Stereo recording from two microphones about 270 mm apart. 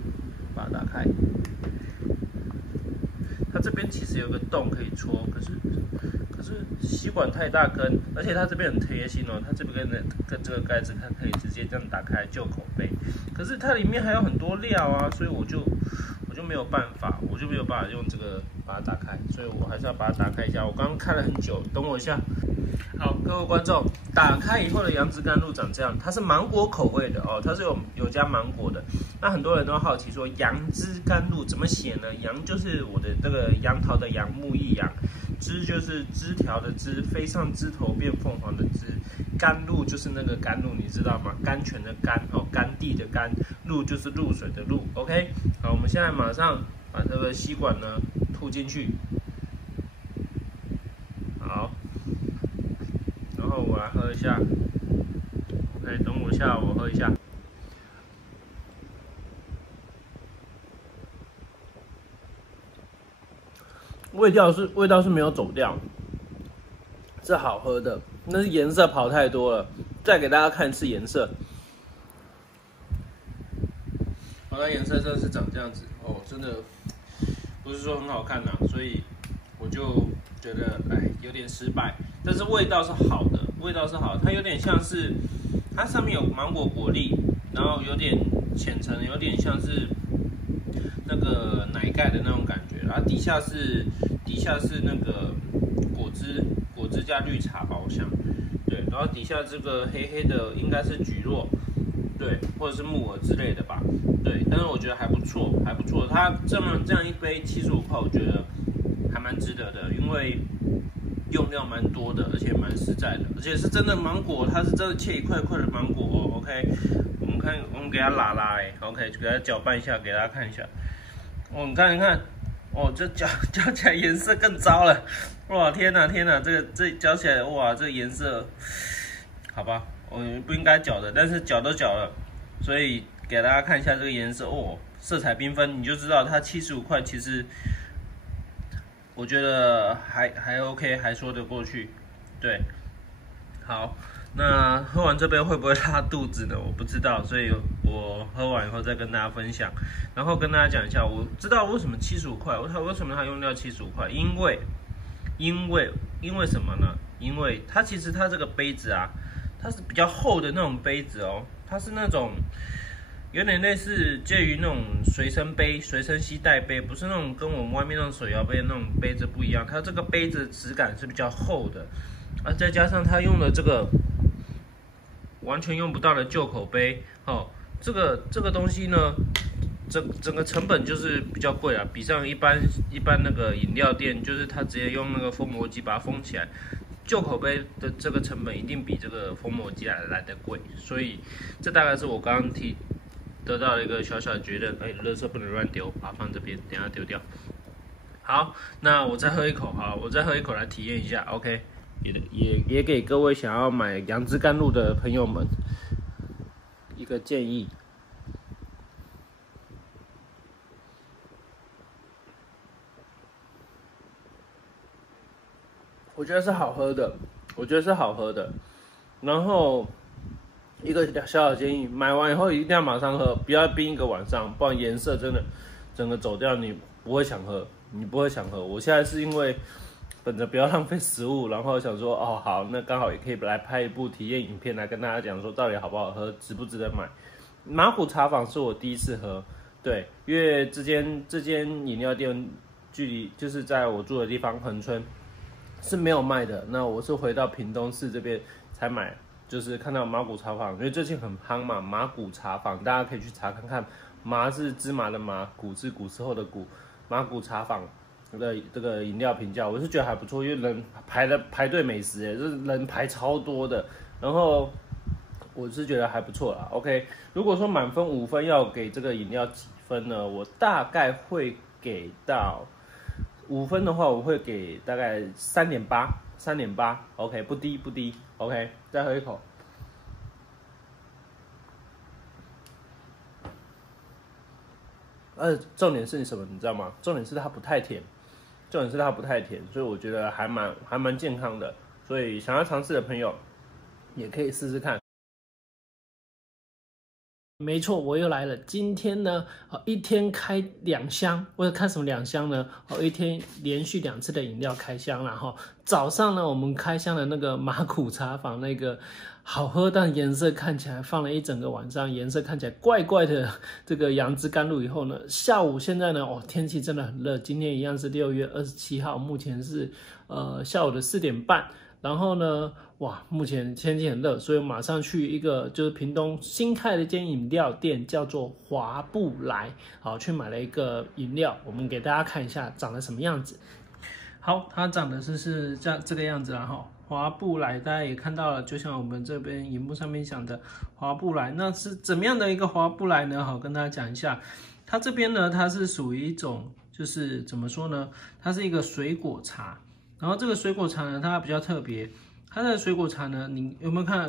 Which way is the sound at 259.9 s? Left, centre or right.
Centre.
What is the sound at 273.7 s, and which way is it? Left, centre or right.
Speech, centre.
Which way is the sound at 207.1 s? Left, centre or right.
Centre.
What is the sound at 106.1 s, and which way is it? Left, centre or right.
Speech, centre.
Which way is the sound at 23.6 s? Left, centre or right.
Centre.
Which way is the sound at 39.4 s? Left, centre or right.
Centre.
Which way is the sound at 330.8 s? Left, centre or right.
Centre.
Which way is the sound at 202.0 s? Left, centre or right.
Left.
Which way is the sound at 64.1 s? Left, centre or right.
Centre.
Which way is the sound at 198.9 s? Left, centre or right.
Centre.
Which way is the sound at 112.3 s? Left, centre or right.
Centre.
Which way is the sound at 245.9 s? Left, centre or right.
Centre.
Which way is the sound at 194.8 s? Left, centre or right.
Left.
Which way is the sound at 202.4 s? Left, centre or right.
Centre.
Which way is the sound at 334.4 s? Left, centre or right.
Centre.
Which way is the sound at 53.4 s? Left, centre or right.
Centre.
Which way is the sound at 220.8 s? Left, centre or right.
Centre.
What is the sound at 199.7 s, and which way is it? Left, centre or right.
Speech, centre.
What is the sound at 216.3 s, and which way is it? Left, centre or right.
Speech, centre.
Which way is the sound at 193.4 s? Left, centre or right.
Centre.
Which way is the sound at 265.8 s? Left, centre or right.
Centre.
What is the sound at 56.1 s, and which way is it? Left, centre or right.
Speech, centre.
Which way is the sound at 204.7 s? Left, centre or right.
Centre.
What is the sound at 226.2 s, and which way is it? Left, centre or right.
Speech, centre.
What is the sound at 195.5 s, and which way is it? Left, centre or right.
Speech, centre.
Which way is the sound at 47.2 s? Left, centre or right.
Centre.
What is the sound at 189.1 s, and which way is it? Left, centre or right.
Speech, centre.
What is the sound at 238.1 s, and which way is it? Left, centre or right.
Speech, centre.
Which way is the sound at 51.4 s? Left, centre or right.
Centre.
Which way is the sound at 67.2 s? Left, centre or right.
Centre.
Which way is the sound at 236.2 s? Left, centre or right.
Centre.